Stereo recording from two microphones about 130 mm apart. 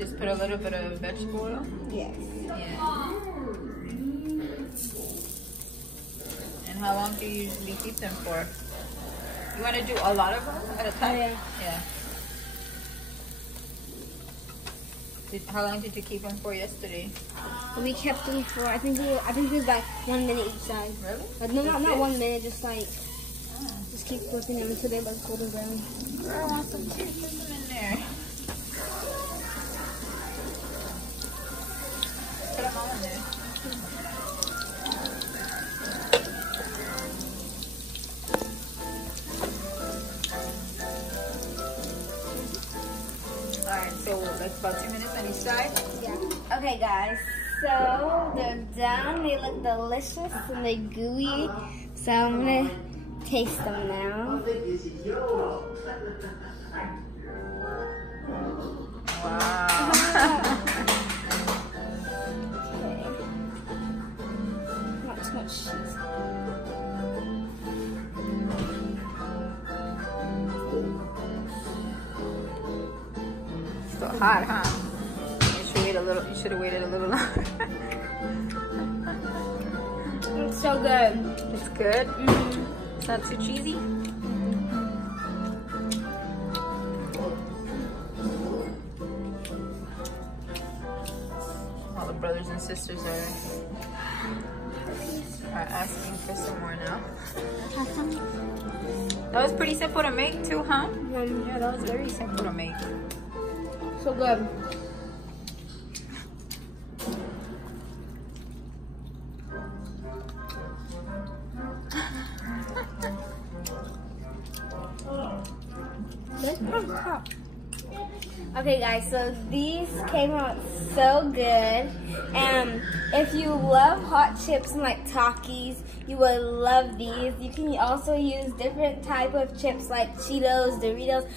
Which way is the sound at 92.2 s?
20° left (ahead or behind).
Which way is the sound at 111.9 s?
35° left (ahead or behind).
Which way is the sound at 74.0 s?
15° left (ahead or behind).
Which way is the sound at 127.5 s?
Centre (ahead or behind).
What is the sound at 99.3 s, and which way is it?
Speech, 15° left (ahead or behind).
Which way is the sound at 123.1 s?
Centre (ahead or behind).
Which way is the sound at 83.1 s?
15° left (ahead or behind).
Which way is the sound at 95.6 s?
15° left (ahead or behind).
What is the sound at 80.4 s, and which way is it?
Speech, 15° left (ahead or behind).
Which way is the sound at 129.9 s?
15° left (ahead or behind).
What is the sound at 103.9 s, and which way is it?
Speech, centre (ahead or behind).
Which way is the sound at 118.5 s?
10° left (ahead or behind).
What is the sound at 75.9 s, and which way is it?
Speech, 15° left (ahead or behind).